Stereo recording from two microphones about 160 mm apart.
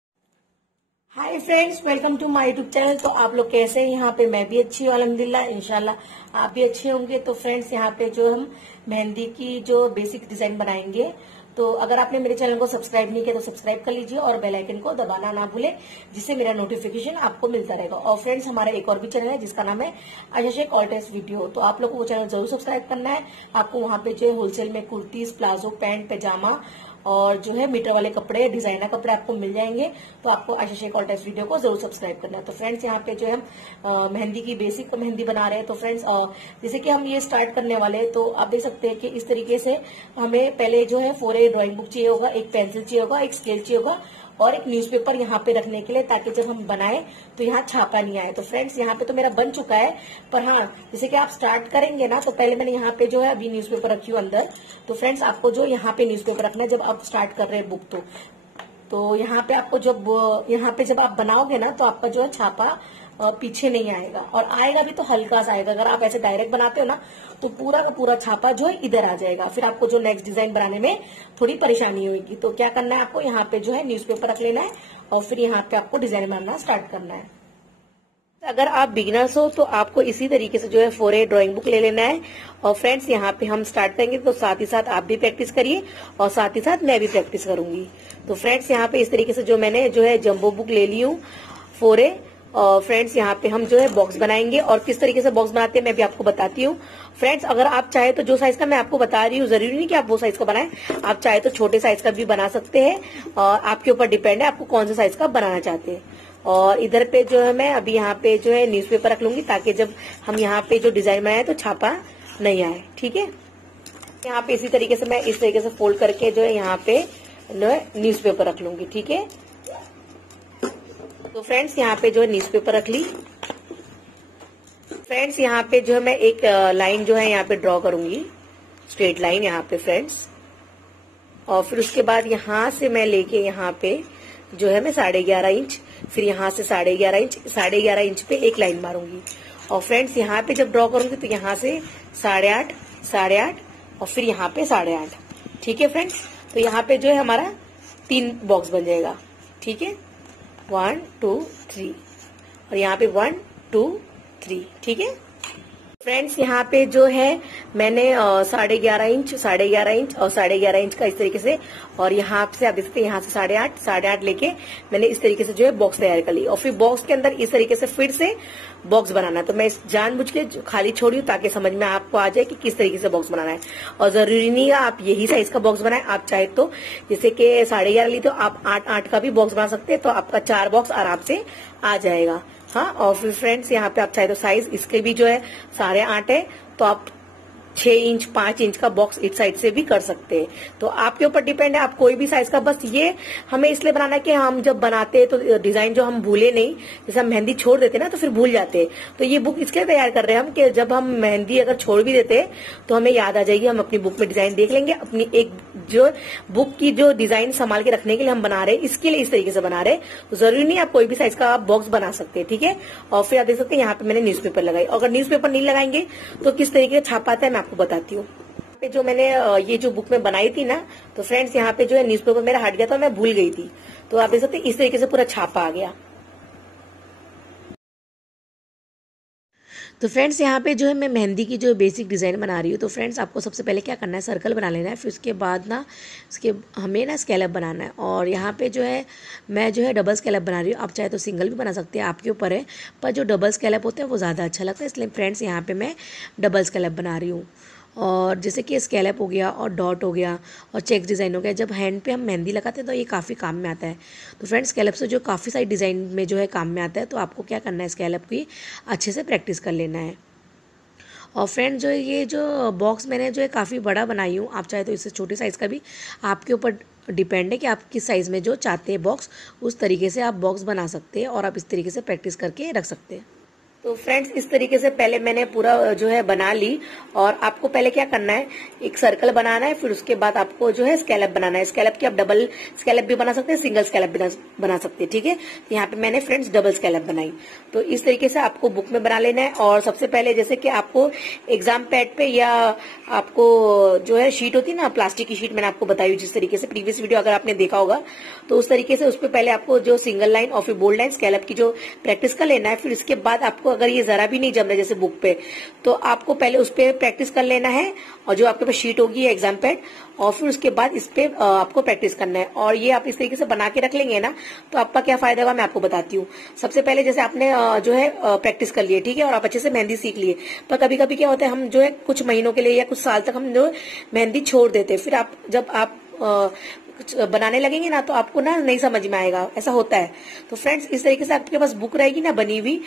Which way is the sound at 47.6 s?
40° right (ahead or behind).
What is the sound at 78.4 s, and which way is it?
A woman's voice, centre (ahead or behind).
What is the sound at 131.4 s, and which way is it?
A woman's voice, centre (ahead or behind).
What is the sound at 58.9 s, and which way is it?
A woman's voice, 45° right (ahead or behind).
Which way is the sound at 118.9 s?
5° left (ahead or behind).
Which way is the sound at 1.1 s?
50° right (ahead or behind).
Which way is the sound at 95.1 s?
Centre (ahead or behind).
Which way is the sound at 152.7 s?
Centre (ahead or behind).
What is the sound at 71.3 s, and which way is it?
Speech, 45° right (ahead or behind).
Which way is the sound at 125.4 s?
Centre (ahead or behind).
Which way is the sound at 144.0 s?
Centre (ahead or behind).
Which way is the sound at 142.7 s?
Centre (ahead or behind).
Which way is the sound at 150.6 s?
Centre (ahead or behind).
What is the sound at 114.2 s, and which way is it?
A woman's voice, centre (ahead or behind).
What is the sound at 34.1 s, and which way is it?
A woman's voice, 55° right (ahead or behind).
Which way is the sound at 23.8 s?
40° right (ahead or behind).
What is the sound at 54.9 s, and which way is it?
A woman's voice, 45° right (ahead or behind).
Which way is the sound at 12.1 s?
45° right (ahead or behind).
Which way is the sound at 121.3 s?
Centre (ahead or behind).